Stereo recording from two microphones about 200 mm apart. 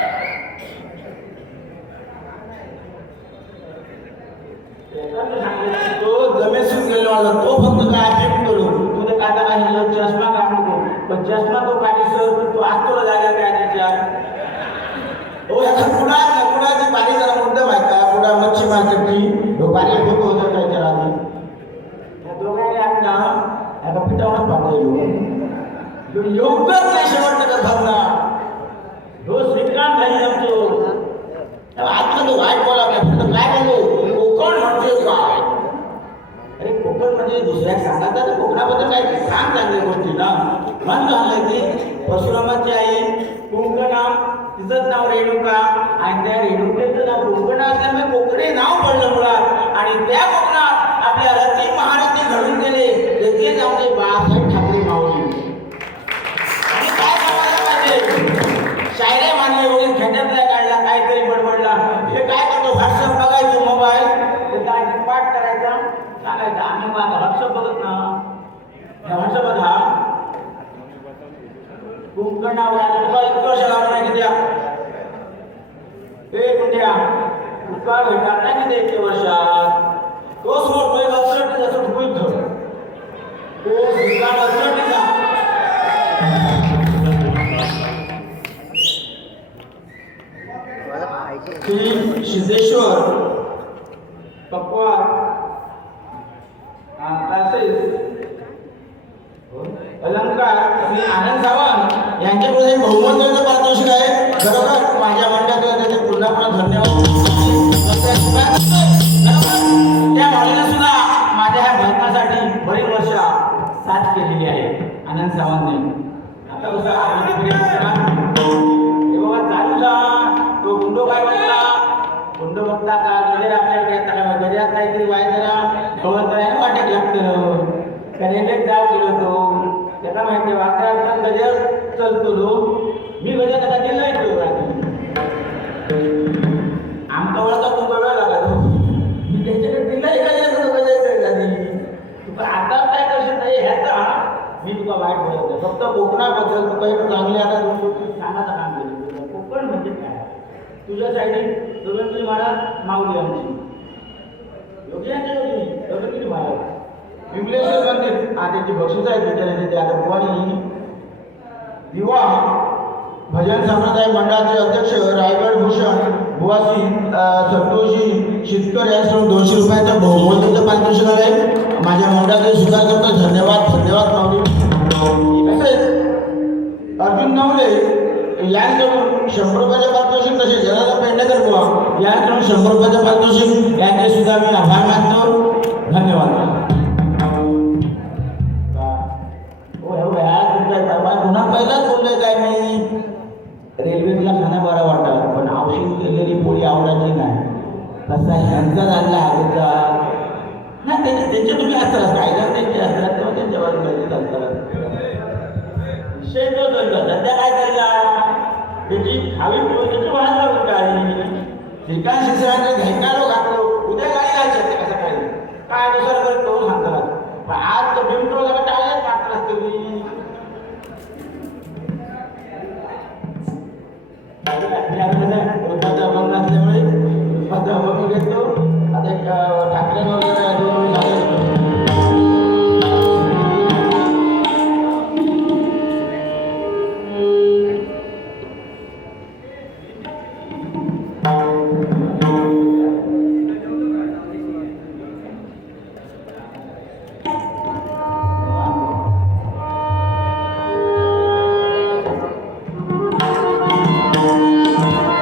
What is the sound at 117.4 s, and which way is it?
Music, 20° right (ahead or behind).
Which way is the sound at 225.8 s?
20° right (ahead or behind).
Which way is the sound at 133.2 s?
20° right (ahead or behind).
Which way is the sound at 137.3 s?
20° right (ahead or behind).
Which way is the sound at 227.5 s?
20° right (ahead or behind).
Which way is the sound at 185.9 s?
20° right (ahead or behind).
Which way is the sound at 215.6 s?
20° right (ahead or behind).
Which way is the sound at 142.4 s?
20° right (ahead or behind).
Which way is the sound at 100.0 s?
20° right (ahead or behind).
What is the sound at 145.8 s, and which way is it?
A man's voice, 20° right (ahead or behind).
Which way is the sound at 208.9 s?
20° right (ahead or behind).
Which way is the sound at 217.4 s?
20° right (ahead or behind).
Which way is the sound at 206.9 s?
20° right (ahead or behind).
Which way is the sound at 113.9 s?
20° right (ahead or behind).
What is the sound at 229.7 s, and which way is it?
Music, 20° right (ahead or behind).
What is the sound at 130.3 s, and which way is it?
Speech, 20° right (ahead or behind).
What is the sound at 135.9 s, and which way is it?
Music, 20° right (ahead or behind).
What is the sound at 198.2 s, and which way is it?
Music, 20° right (ahead or behind).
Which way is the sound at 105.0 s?
20° right (ahead or behind).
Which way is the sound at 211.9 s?
20° right (ahead or behind).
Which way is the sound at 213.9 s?
20° right (ahead or behind).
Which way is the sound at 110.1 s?
20° right (ahead or behind).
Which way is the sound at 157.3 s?
20° right (ahead or behind).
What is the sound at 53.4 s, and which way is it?
Music, 20° right (ahead or behind).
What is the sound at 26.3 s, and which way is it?
Speech, 20° right (ahead or behind).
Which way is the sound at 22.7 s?
20° right (ahead or behind).